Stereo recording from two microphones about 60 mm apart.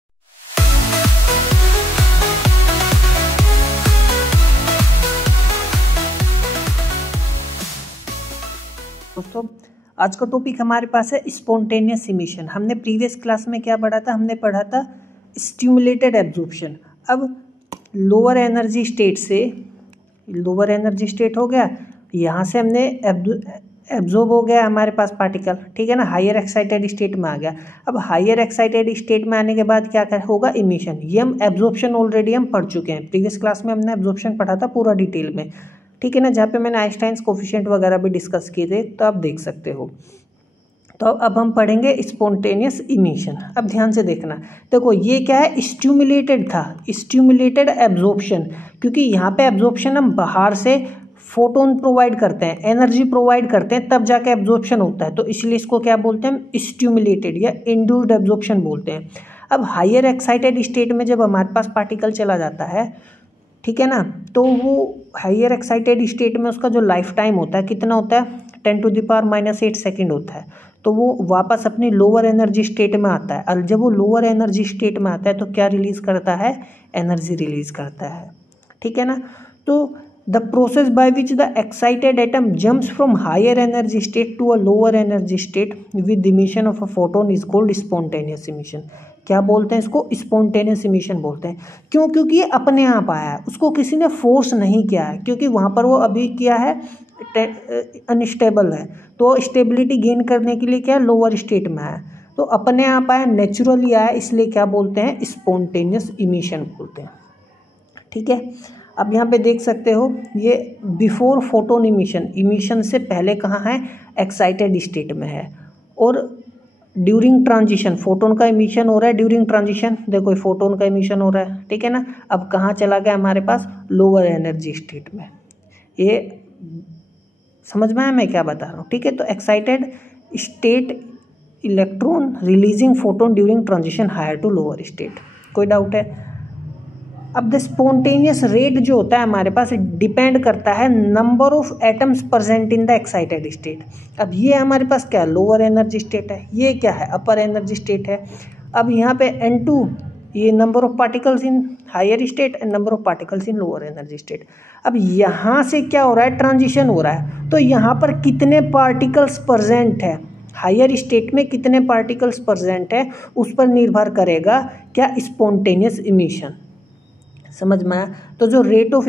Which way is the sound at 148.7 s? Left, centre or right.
Left.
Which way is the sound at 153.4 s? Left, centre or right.
Left.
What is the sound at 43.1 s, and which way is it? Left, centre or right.
A woman's voice, left.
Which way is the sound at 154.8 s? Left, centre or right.
Left.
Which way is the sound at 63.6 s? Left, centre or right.
Left.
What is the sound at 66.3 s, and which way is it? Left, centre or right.
A woman's voice, left.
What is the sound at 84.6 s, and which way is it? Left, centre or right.
Speech, left.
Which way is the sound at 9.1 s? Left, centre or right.
Left.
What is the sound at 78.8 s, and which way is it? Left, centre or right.
A woman's voice, left.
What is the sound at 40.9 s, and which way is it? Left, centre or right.
A woman's voice, left.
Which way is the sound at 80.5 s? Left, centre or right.
Left.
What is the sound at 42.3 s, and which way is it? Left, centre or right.
Speech, left.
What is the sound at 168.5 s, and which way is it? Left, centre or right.
A woman's voice, left.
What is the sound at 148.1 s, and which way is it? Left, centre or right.
Speech, left.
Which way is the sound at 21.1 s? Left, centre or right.
Left.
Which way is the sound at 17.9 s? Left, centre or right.
Left.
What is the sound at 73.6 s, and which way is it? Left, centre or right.
A woman's voice, left.